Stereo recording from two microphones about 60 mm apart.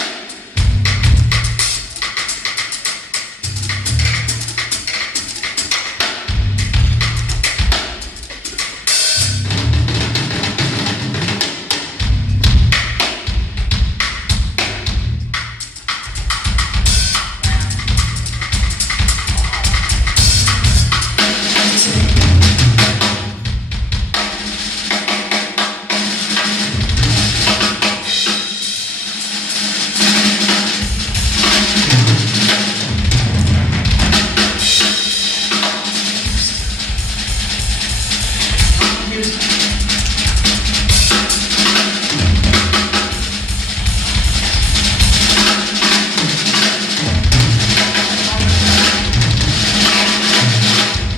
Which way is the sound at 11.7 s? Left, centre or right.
Centre.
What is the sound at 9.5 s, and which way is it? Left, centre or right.
Music, centre.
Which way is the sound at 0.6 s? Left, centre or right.
Centre.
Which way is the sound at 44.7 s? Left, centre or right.
Centre.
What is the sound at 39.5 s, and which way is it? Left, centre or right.
Music, centre.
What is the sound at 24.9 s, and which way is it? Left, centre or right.
Drum, centre.